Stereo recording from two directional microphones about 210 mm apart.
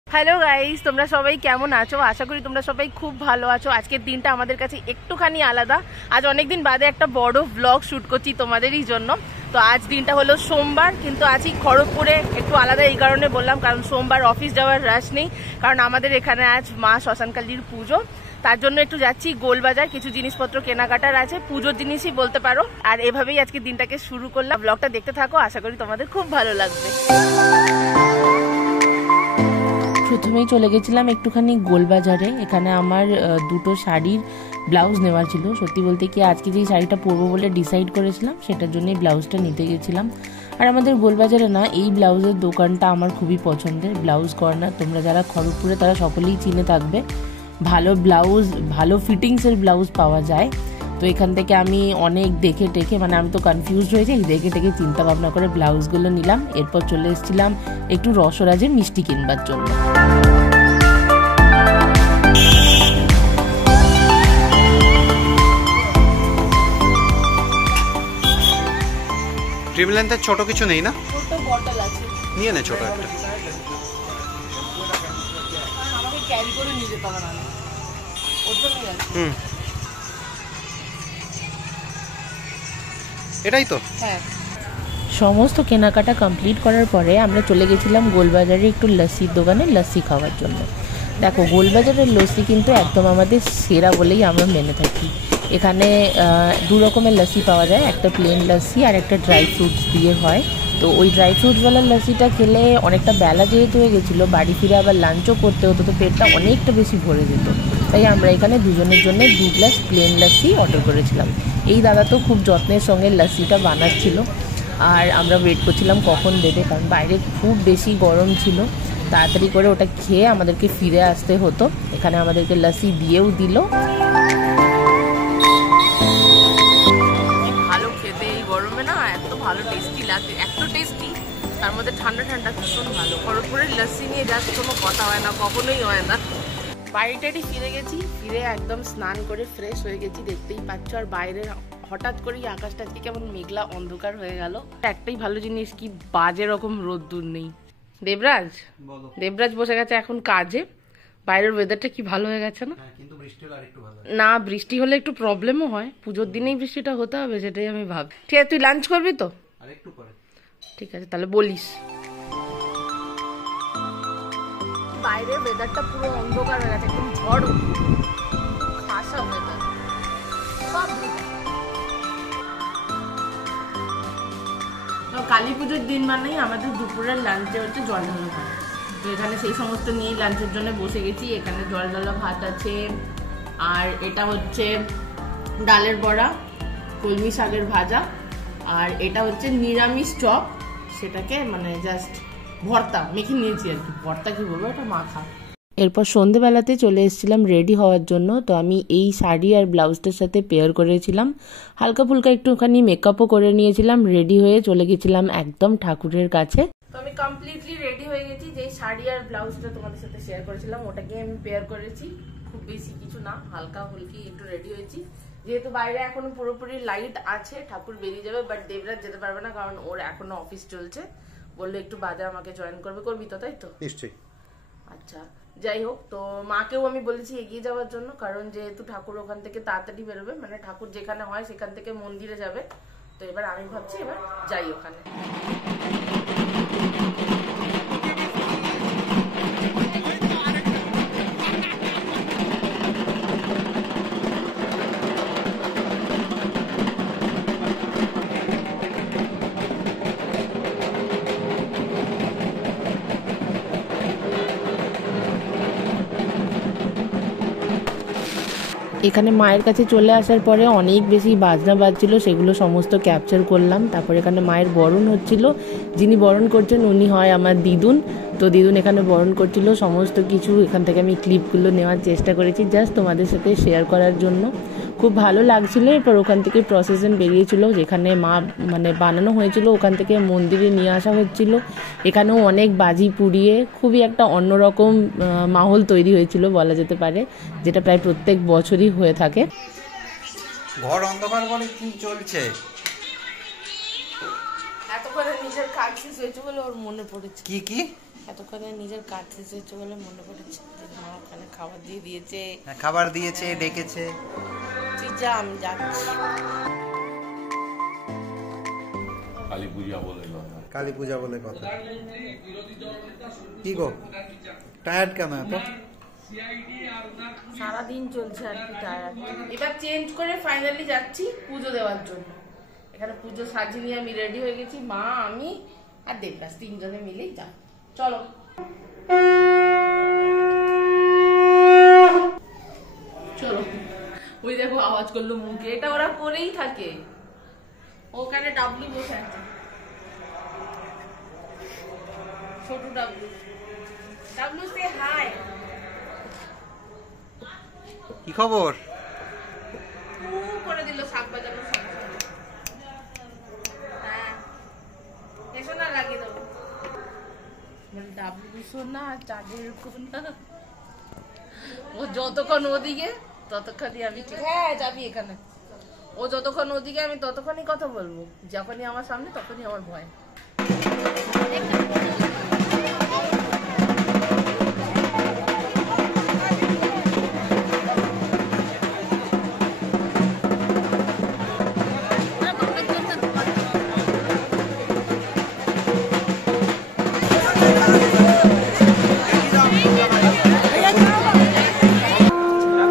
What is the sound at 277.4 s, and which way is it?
A woman's voice, 30° left (ahead or behind).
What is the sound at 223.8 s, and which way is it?
A woman's voice, 20° right (ahead or behind).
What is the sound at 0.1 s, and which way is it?
Speech, 10° right (ahead or behind).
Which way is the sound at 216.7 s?
Centre (ahead or behind).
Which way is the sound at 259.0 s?
40° left (ahead or behind).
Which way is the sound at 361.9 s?
5° right (ahead or behind).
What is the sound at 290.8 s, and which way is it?
Speech, 10° right (ahead or behind).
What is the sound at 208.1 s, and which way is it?
A woman's voice, 5° right (ahead or behind).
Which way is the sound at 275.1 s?
30° left (ahead or behind).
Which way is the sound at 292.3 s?
Centre (ahead or behind).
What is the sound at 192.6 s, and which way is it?
Speech, 35° right (ahead or behind).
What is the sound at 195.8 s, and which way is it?
Speech, 35° left (ahead or behind).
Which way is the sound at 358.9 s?
5° right (ahead or behind).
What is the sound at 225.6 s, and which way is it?
Speech, centre (ahead or behind).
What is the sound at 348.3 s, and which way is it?
A woman's voice, 10° right (ahead or behind).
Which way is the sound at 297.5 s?
5° left (ahead or behind).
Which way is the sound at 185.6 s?
40° right (ahead or behind).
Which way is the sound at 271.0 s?
30° left (ahead or behind).